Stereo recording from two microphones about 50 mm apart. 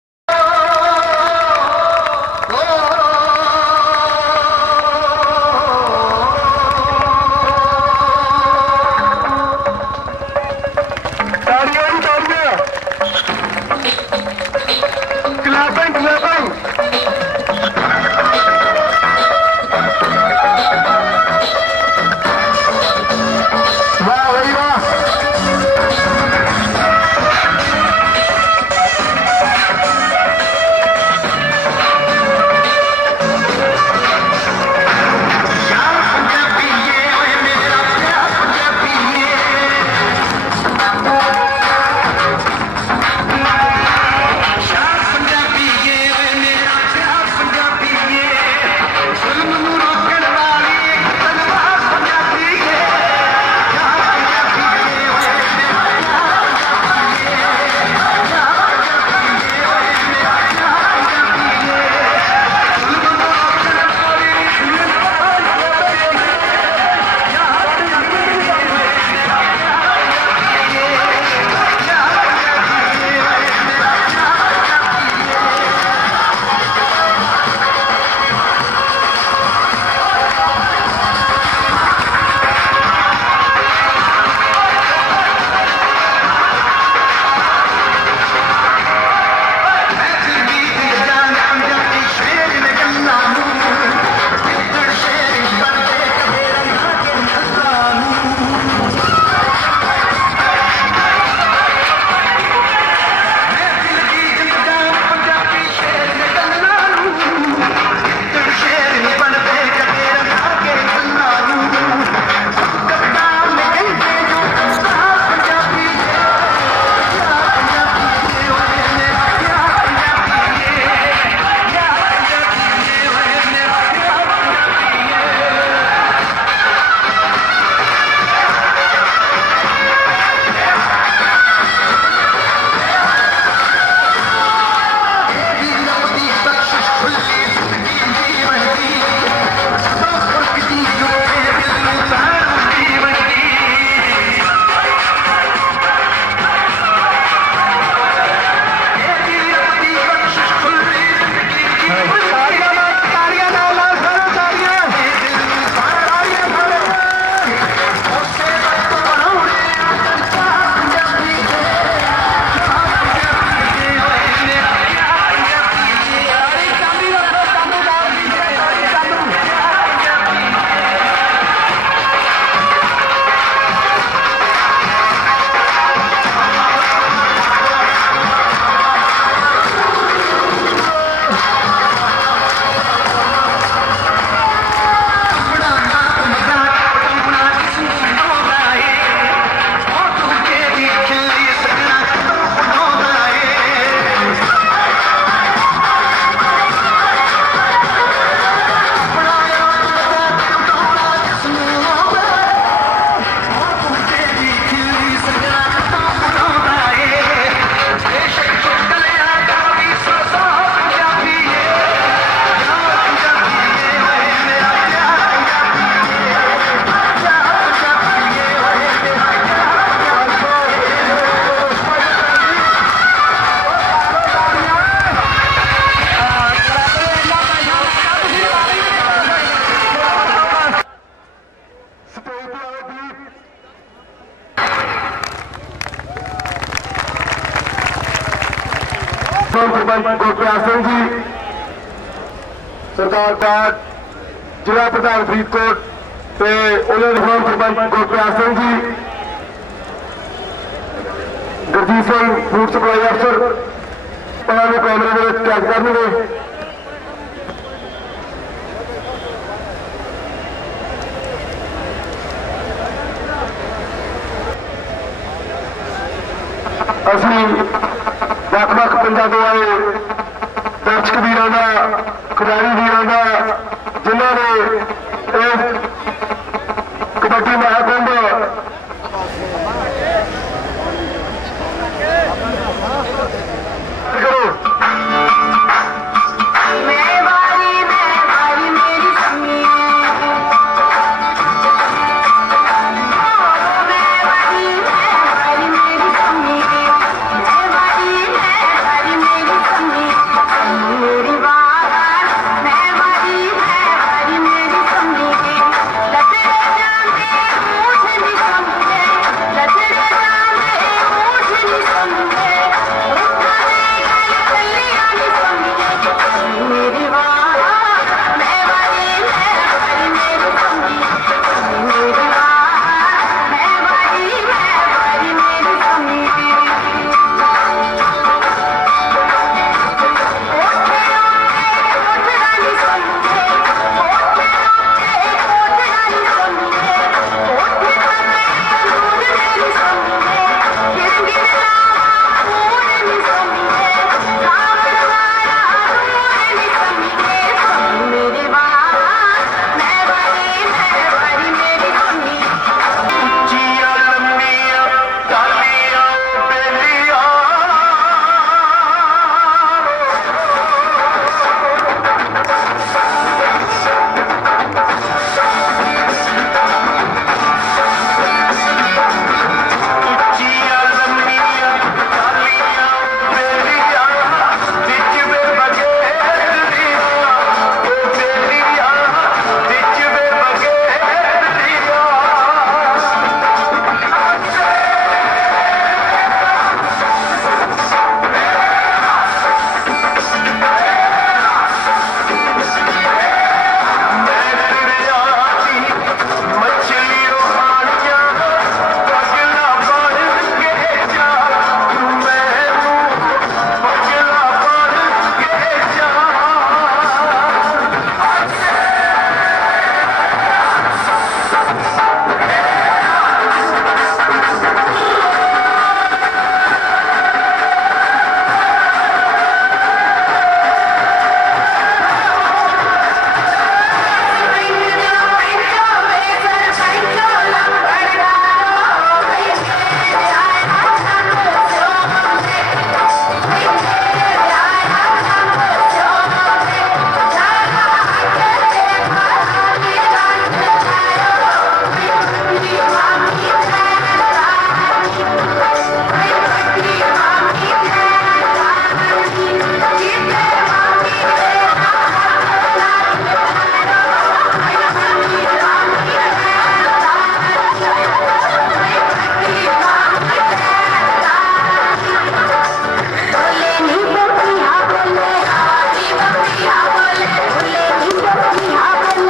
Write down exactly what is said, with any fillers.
सरपंच गुरप्यार सिंह जी सरकार ਜ਼ਿਲ੍ਹਾ ਪ੍ਰਧਾਨ ਫਰੀਦਕੋਟ ਤੇ ਉਹਨਾਂ ਦੇ ਨਾਲ ਸਰਪੰਚ ਗੁਰਪ੍ਰੀਤ ਸਿੰਘ ਜੀ, ਗੁਰਜੀਤ ਸਿੰਘ ਫੂਡ ਸਪਲਾਈ ਅਫਸਰ ਉਹਨਾਂ ਨੂੰ ਕੈਮਰੇ ਦੇ ਵਿੱਚ ਕੈਦ ਕਰਨਗੇ। ਅਸੀਂ ਵੱਖ-ਵੱਖ ਪਿੰਡਾਂ ਤੋਂ ਆਏ ਦਰਸ਼ਕ ਵੀਰਾਂ ਦਾ, ਖਿਡਾਰੀ ਵੀਰਾਂ ਦਾ, ਜਿਨ੍ਹਾਂ ਨੇ ਇਸ ਕਬੱਡੀ ਮਹਾਕੁੰਭ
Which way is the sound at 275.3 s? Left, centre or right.
Centre.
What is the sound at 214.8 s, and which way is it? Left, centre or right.
Music, centre.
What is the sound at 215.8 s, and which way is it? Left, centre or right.
Music, centre.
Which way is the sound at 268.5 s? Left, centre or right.
Left.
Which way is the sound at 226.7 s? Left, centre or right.
Right.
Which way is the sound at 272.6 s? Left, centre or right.
Centre.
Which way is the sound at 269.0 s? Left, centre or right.
Left.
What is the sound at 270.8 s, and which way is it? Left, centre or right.
A man's voice, centre.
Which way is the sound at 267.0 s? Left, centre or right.
Left.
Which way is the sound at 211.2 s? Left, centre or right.
Right.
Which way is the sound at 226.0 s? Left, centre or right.
Right.